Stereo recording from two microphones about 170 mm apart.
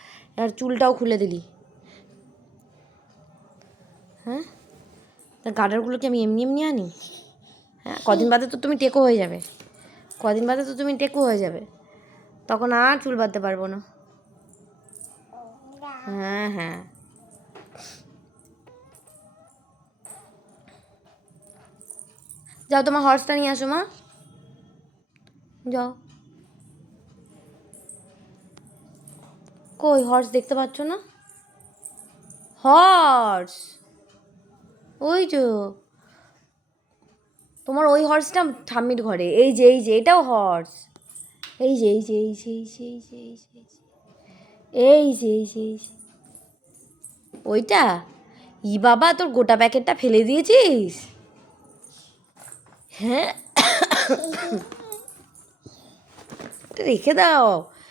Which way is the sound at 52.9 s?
Centre (ahead or behind).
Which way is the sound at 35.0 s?
5° right (ahead or behind).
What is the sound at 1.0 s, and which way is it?
A woman's voice, 25° right (ahead or behind).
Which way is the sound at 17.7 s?
Centre (ahead or behind).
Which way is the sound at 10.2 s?
Centre (ahead or behind).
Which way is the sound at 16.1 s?
10° right (ahead or behind).